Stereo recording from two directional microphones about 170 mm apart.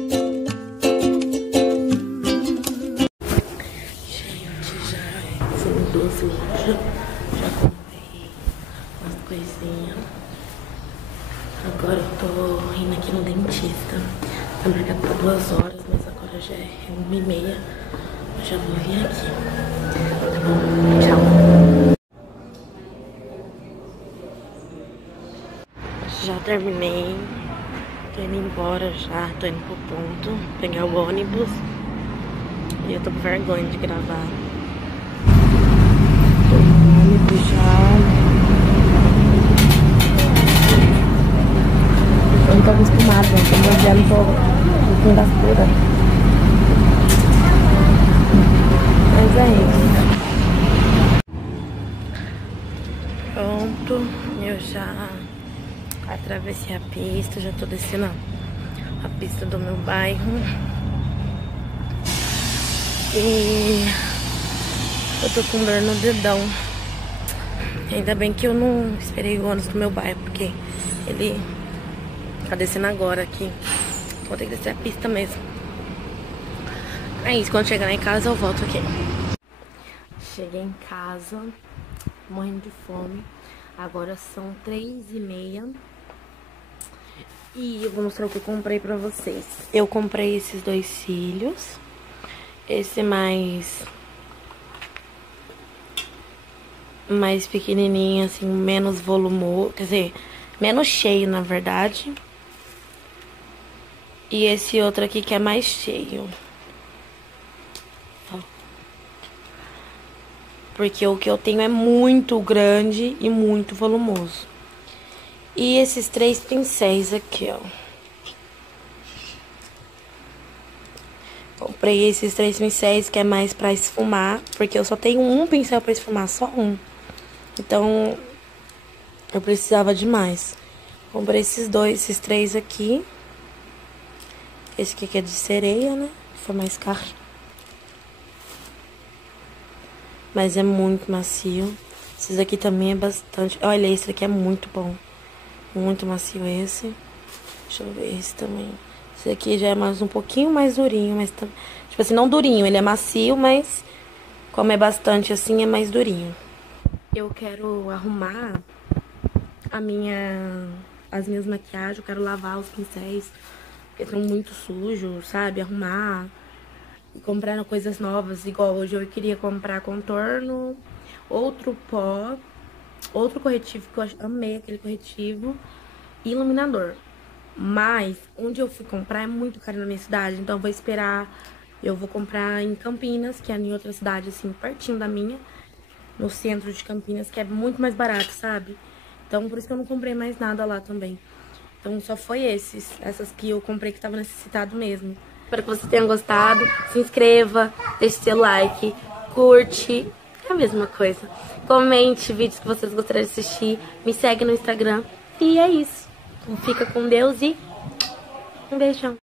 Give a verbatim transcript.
Doce hoje, já comprei umas coisinhas. Agora eu tô indo aqui no dentista. Tá marcado pra duas horas, mas agora já é uma e meia. Eu já vou vir aqui. Tá bom? Tchau. Já terminei. Tô indo embora já. Tô indo pro ponto pegar o ônibus. E eu tô com vergonha de gravar. Já eu não tô acostumada, eu tô mordendo no fim das puras. Mas é isso. Pronto, eu já atravessei a pista, já tô descendo a pista do meu bairro. E eu tô com dor no dedão. Ainda bem que eu não esperei o ônibus do meu bairro, porque ele tá descendo agora aqui. Vou ter que descer a pista mesmo. É isso, quando chegar em casa eu volto aqui. Cheguei em casa, morrendo de fome. Agora são três e meia. E eu vou mostrar o que eu comprei pra vocês. Eu comprei esses dois cílios. Esse mais... mais pequenininho, assim, menos volumoso, quer dizer, menos cheio, na verdade. E esse outro aqui que é mais cheio. Ó. Porque o que eu tenho é muito grande e muito volumoso. E esses três pincéis aqui, ó. Comprei esses três pincéis que é mais pra esfumar, porque eu só tenho um pincel pra esfumar, só um. Então, eu precisava de mais. Comprei esses dois, esses três aqui. Esse aqui que é de sereia, né? Foi mais caro. Mas é muito macio. Esses aqui também é bastante... Olha, esse aqui é muito bom. Muito macio esse. Deixa eu ver esse também. Esse aqui já é mais um pouquinho mais durinho, mas... Tipo assim, não durinho, ele é macio, mas... Como é bastante assim, é mais durinho. Eu quero arrumar a minha, as minhas maquiagens, eu quero lavar os pincéis, porque estão muito sujos, sabe? Arrumar e comprar coisas novas, igual hoje eu queria comprar contorno, outro pó, outro corretivo, que eu amei aquele corretivo, e iluminador. Mas onde eu fui comprar é muito caro na minha cidade, então eu vou esperar, eu vou comprar em Campinas, que é em outra cidade, assim, pertinho da minha. No centro de Campinas, que é muito mais barato, sabe? Então, por isso que eu não comprei mais nada lá também. Então, só foi esses. Essas que eu comprei que estavam necessitado mesmo. Espero que vocês tenham gostado. Se inscreva, deixe seu like, curte. É a mesma coisa. Comente vídeos que vocês gostariam de assistir. Me segue no Instagram. E é isso. Fica com Deus e um beijão.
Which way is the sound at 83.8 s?
15° left (ahead or behind).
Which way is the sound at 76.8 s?
10° left (ahead or behind).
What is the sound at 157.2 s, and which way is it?
A woman's voice, 15° left (ahead or behind).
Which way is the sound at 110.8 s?
10° left (ahead or behind).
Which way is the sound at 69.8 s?
10° left (ahead or behind).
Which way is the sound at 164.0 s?
15° left (ahead or behind).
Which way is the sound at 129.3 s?
20° left (ahead or behind).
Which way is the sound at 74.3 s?
5° left (ahead or behind).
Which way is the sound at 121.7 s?
10° left (ahead or behind).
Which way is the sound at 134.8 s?
15° left (ahead or behind).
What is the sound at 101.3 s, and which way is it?
Speech, centre (ahead or behind).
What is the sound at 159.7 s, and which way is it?
A woman's voice, 15° left (ahead or behind).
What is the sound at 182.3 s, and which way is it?
Speech, 15° left (ahead or behind).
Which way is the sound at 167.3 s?
20° left (ahead or behind).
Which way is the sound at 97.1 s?
5° left (ahead or behind).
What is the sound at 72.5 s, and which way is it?
Speech, 10° left (ahead or behind).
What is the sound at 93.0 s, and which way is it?
Speech, 5° left (ahead or behind).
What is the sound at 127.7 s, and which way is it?
Speech, 10° left (ahead or behind).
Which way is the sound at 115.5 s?
20° left (ahead or behind).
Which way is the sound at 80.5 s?
15° left (ahead or behind).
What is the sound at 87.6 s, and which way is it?
Speech, 20° left (ahead or behind).